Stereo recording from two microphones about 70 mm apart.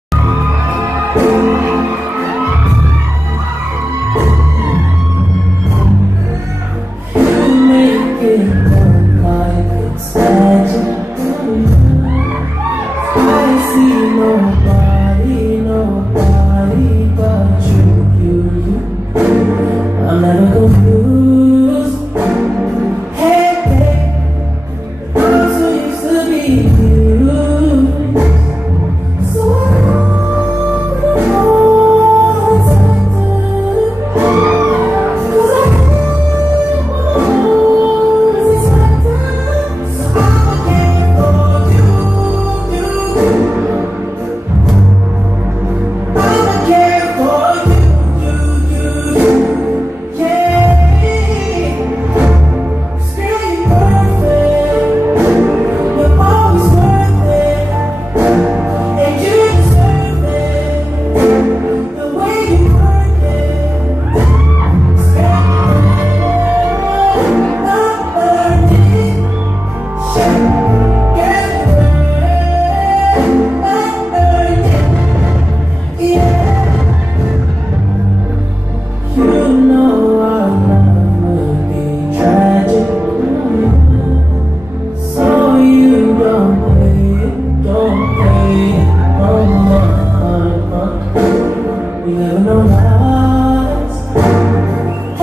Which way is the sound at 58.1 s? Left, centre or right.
Right.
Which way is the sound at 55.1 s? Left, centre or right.
Right.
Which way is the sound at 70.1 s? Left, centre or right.
Right.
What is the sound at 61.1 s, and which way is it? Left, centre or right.
Music, right.